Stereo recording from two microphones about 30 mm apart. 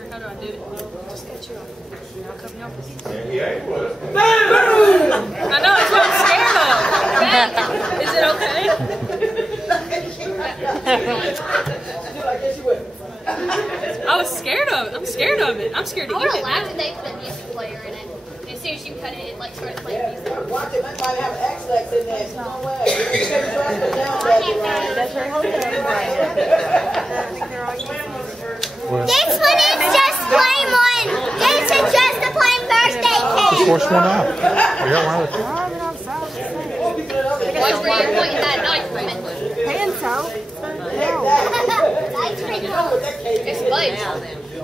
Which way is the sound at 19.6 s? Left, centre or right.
Centre.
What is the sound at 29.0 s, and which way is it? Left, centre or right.
A child's voice, centre.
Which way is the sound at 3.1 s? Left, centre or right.
Centre.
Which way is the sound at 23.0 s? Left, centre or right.
Left.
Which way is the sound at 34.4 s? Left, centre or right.
Left.